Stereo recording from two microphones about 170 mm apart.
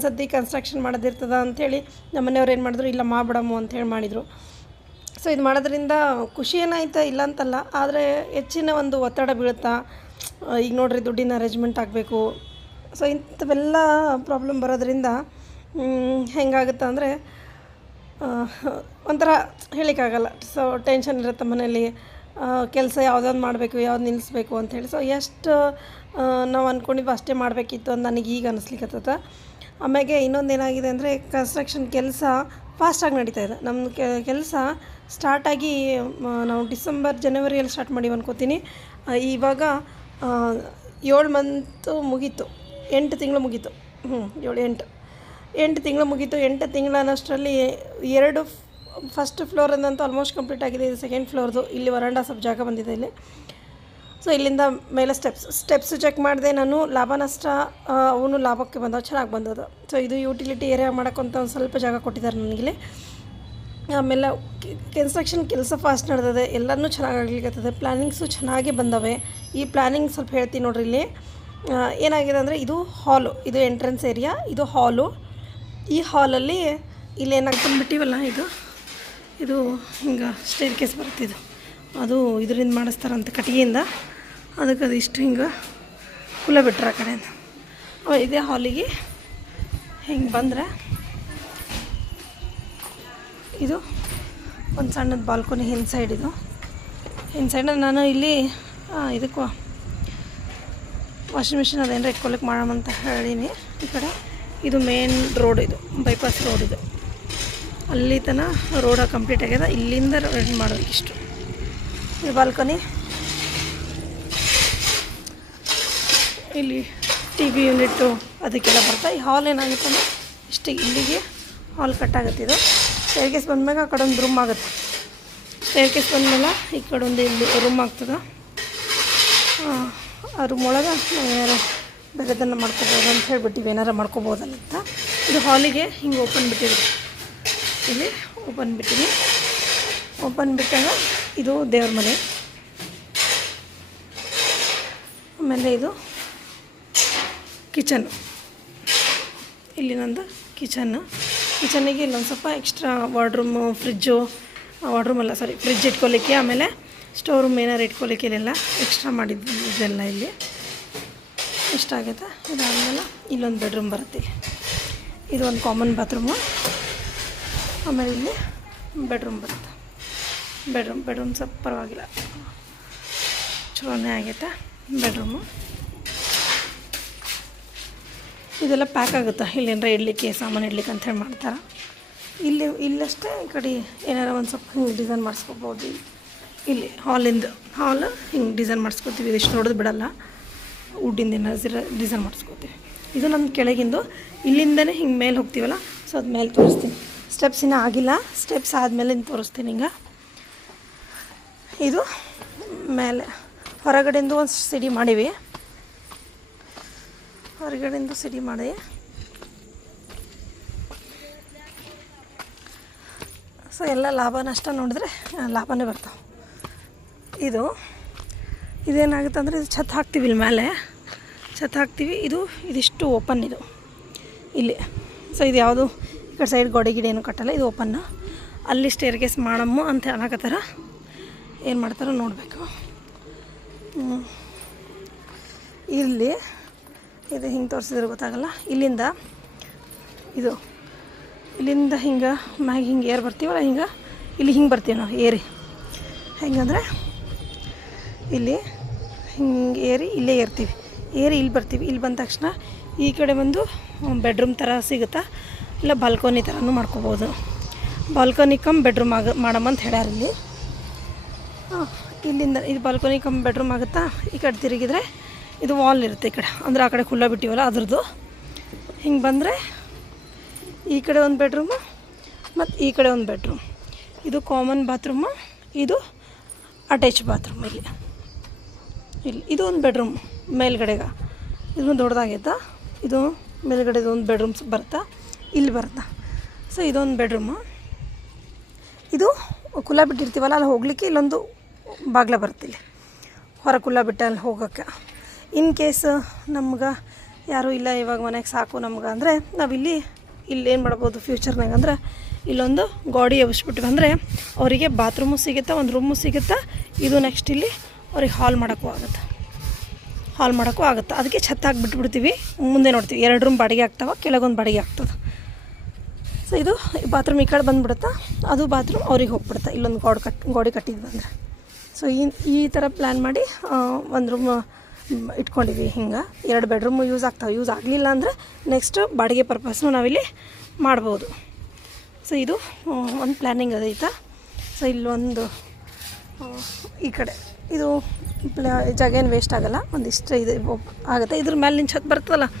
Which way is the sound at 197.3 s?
20° right (ahead or behind).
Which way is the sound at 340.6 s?
5° right (ahead or behind).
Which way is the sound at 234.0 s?
20° right (ahead or behind).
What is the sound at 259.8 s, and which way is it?
Speech, 15° right (ahead or behind).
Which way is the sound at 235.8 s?
15° right (ahead or behind).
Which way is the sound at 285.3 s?
25° right (ahead or behind).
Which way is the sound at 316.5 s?
10° right (ahead or behind).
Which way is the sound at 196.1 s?
30° right (ahead or behind).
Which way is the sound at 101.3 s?
Centre (ahead or behind).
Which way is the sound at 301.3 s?
15° right (ahead or behind).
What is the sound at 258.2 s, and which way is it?
Speech, 15° right (ahead or behind).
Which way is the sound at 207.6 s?
Centre (ahead or behind).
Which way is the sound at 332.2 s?
5° right (ahead or behind).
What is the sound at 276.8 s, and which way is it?
Speech, 15° right (ahead or behind).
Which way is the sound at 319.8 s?
15° right (ahead or behind).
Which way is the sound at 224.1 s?
15° right (ahead or behind).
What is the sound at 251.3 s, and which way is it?
Speech, 10° right (ahead or behind).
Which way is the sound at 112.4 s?
5° right (ahead or behind).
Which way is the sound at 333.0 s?
5° left (ahead or behind).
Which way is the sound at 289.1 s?
15° right (ahead or behind).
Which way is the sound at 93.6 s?
5° right (ahead or behind).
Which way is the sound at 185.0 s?
25° right (ahead or behind).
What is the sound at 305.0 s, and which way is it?
Speech, 5° left (ahead or behind).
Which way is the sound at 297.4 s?
15° right (ahead or behind).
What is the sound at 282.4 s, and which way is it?
Speech, 10° left (ahead or behind).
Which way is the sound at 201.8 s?
5° right (ahead or behind).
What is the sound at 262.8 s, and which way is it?
Speech, centre (ahead or behind).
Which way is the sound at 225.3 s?
10° right (ahead or behind).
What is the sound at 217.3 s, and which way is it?
A woman's voice, 10° right (ahead or behind).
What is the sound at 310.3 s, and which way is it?
Speech, 10° right (ahead or behind).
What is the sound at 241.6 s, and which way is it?
A woman's voice, 5° right (ahead or behind).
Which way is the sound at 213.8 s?
10° right (ahead or behind).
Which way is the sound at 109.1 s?
Centre (ahead or behind).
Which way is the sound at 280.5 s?
10° right (ahead or behind).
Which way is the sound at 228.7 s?
10° right (ahead or behind).